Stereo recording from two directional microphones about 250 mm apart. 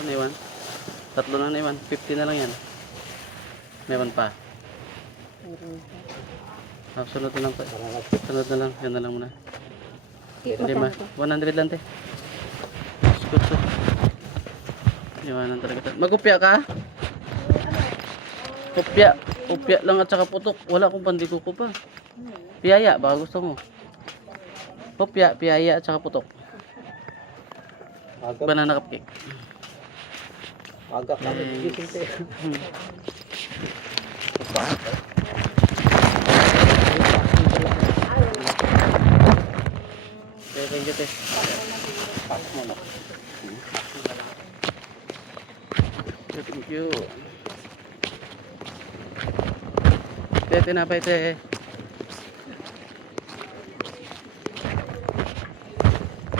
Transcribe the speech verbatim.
Naiwan. Tatlo na naiwan. fifty na lang yan. Naiwan pa. Ah, sunod na lang pa. Sunod na lang. Yan na lang muna. Lima. one hundred lang te. Good to. Iwanan talaga. Magupya ka? Kupya. Kupya lang at saka putok. Wala akong pandikuko pa. Piyaya. Baka gusto mo. Kupya, piyaya at saka putok. Banana cupcake. Agak kami gising te. Okay, thank you te. Thank you. Te, tinapay te.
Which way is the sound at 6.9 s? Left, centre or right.
Left.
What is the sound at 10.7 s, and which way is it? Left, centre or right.
Speech, left.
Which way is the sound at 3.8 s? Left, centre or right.
Left.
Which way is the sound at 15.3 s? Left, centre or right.
Left.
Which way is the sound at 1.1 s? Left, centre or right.
Left.